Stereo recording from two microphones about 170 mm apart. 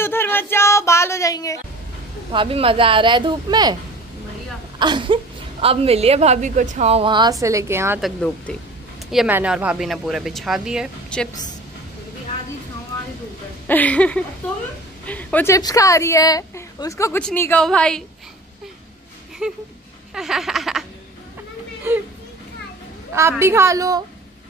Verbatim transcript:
उधर मत जाओ, बाल हो जाएंगे। भाभी मजा आ रहा है धूप में। अब मिली है भाभी को छाँव, वहाँ से लेके यहाँ तक धूप थी। ये मैंने और भाभी ने पूरा बिछा दिए चिप्स। तुम वो चिप्स खा रही है, उसको कुछ नहीं कहो भाई। आप भी खा लो।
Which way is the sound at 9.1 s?
5° right (ahead or behind).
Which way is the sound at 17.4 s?
10° left (ahead or behind).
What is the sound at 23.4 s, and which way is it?
A woman's voice, 15° right (ahead or behind).